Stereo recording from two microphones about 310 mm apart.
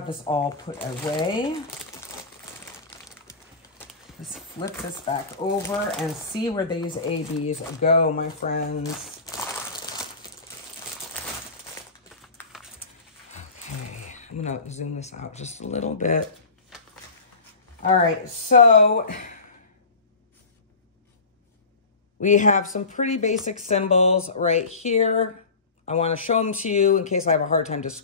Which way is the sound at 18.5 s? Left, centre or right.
Left.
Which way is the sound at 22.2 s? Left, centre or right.
Left.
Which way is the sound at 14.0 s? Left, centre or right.
Left.